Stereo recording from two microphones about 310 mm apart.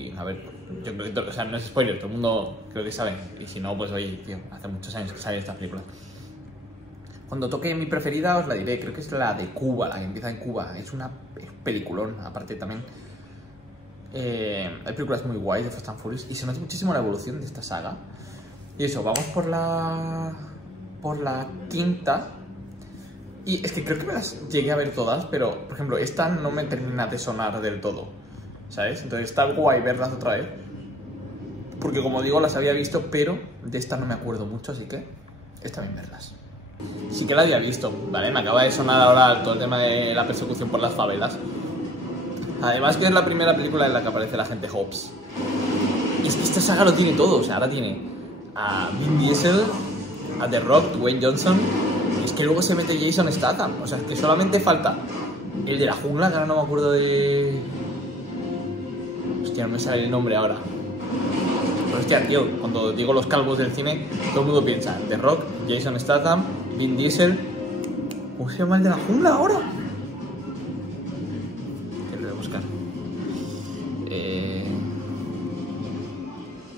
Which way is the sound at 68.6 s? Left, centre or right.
Centre.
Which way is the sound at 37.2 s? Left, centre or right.
Centre.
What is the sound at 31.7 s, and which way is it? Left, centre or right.
A man's voice, centre.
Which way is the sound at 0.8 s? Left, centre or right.
Centre.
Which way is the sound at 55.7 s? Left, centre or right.
Centre.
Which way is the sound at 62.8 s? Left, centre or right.
Centre.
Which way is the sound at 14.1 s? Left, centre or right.
Centre.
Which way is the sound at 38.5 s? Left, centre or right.
Centre.